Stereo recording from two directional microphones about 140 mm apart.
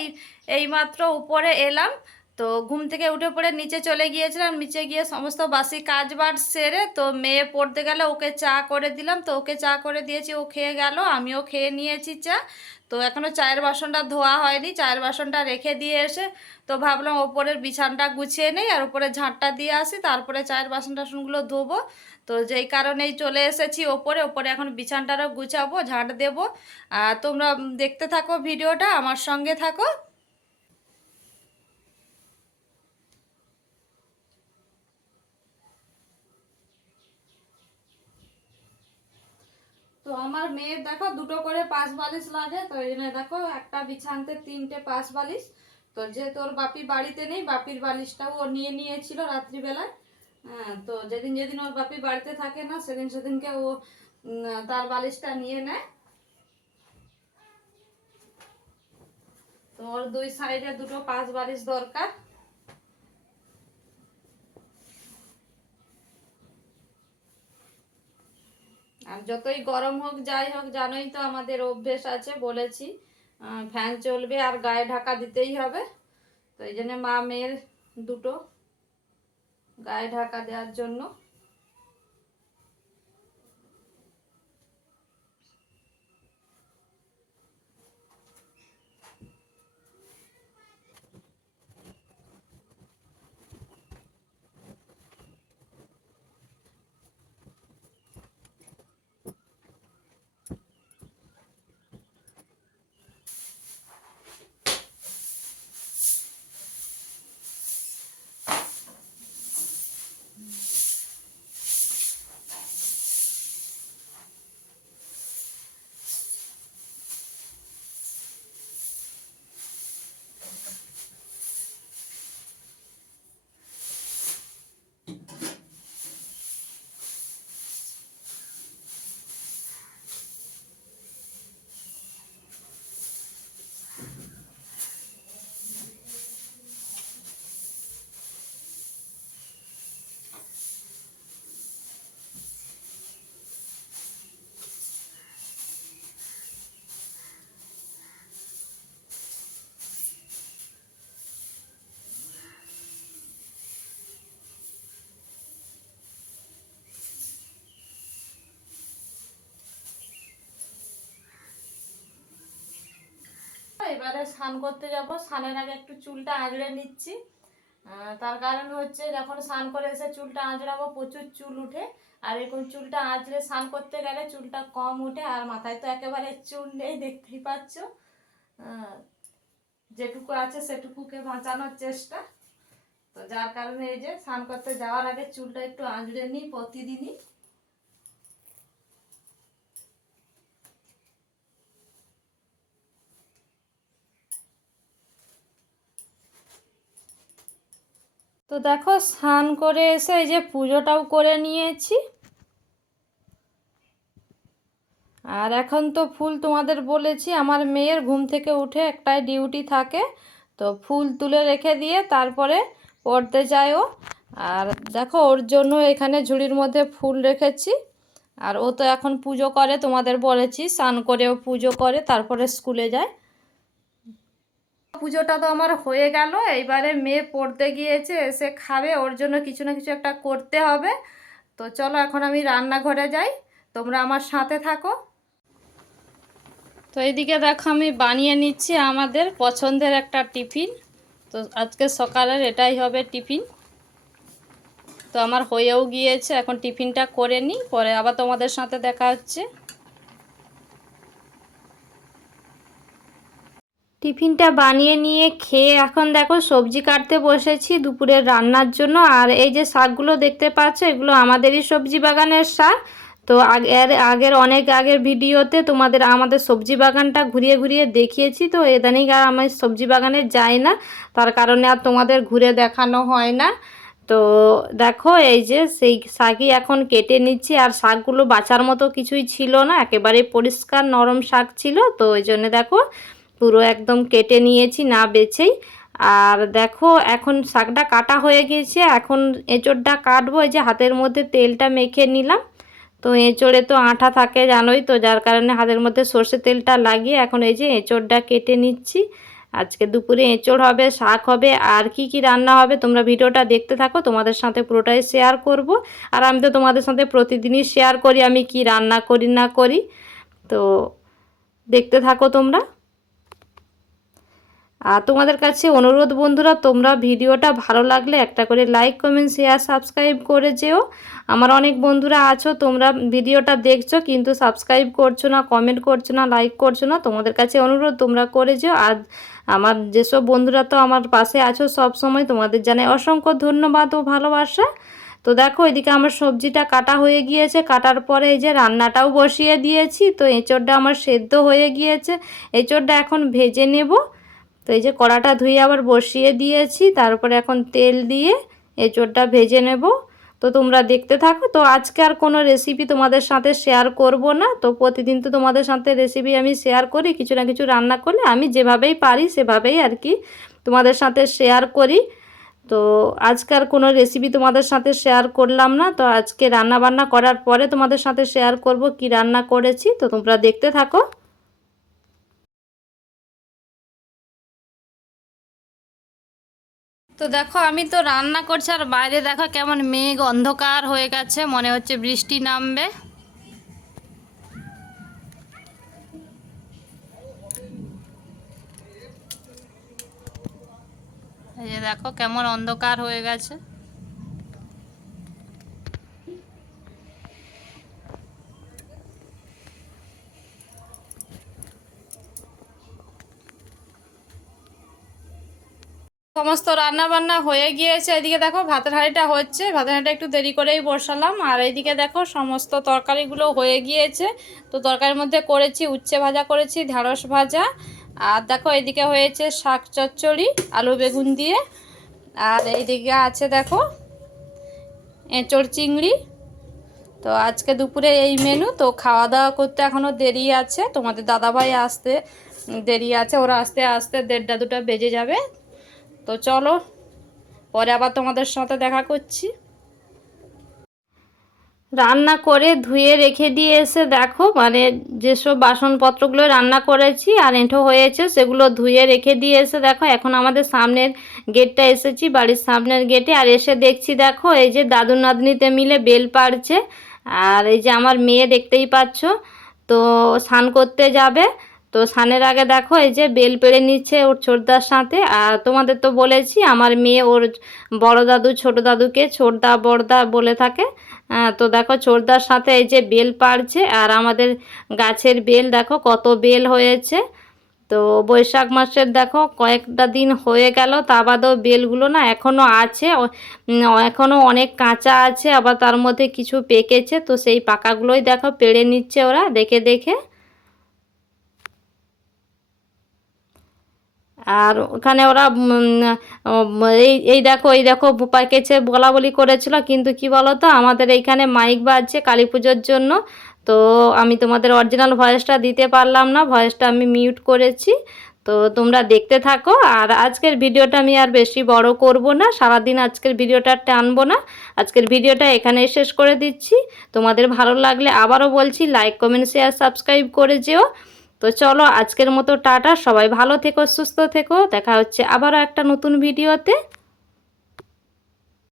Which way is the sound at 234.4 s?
5° left (ahead or behind).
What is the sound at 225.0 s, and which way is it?
A woman's voice, 20° left (ahead or behind).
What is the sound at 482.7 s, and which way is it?
Speech, 10° left (ahead or behind).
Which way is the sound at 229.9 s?
5° right (ahead or behind).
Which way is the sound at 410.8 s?
15° right (ahead or behind).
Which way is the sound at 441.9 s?
15° left (ahead or behind).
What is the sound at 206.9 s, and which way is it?
Speech, 10° right (ahead or behind).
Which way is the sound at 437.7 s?
5° left (ahead or behind).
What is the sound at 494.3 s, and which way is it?
Speech, 15° left (ahead or behind).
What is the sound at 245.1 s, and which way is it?
Speech, centre (ahead or behind).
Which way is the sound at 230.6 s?
10° right (ahead or behind).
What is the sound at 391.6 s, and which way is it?
Speech, centre (ahead or behind).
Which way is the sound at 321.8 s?
15° left (ahead or behind).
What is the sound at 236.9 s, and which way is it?
Speech, centre (ahead or behind).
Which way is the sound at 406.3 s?
Centre (ahead or behind).